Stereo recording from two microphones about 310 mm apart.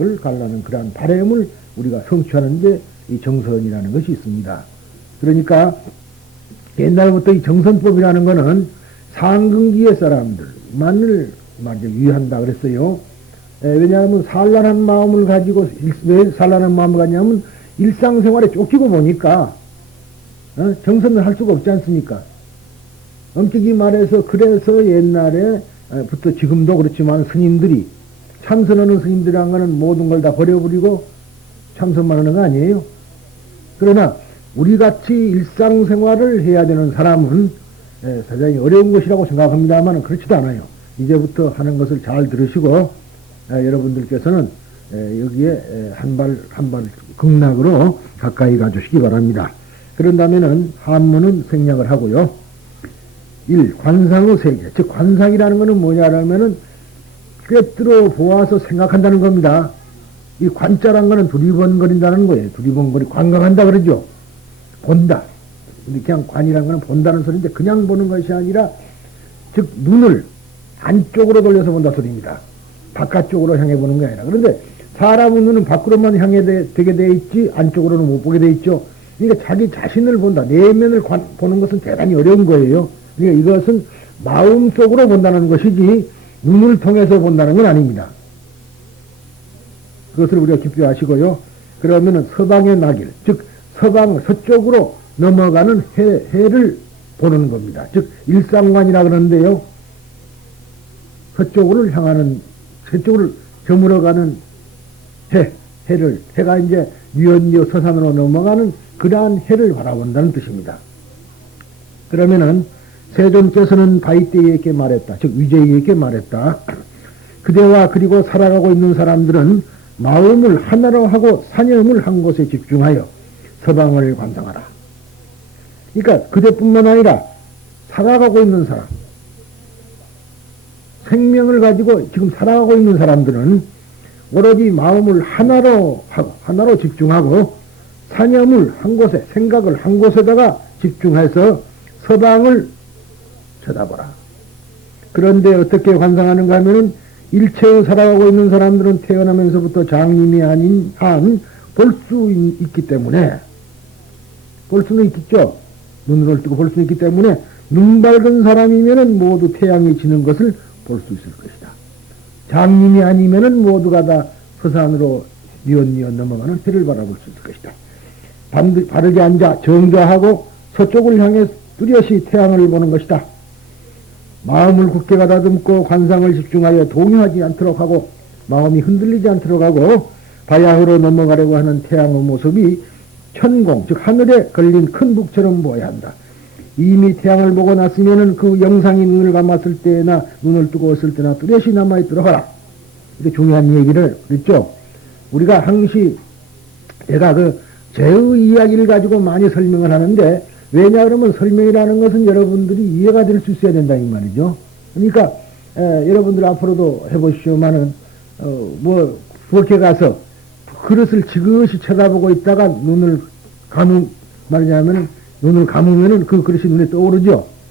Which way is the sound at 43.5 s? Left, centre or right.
Left.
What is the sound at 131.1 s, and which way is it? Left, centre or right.
A man's voice, left.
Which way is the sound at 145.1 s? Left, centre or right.
Left.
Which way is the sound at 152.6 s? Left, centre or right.
Left.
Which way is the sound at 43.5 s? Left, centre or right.
Left.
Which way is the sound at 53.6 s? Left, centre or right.
Left.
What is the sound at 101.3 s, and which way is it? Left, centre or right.
A man's voice, left.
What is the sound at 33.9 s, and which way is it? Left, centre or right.
A man's voice, left.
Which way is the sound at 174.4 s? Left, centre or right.
Left.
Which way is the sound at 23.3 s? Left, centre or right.
Left.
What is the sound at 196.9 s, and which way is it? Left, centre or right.
A man's voice, left.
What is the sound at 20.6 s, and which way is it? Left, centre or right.
A man's voice, left.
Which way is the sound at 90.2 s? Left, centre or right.
Left.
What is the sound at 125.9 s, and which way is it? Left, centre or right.
A man's voice, left.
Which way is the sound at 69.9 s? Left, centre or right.
Left.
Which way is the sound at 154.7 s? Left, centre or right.
Left.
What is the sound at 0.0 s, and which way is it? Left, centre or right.
A man's voice, left.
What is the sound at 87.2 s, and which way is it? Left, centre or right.
A man's voice, left.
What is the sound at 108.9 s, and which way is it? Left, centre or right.
A man's voice, left.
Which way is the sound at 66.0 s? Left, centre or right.
Left.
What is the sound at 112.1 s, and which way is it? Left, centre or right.
A man's voice, left.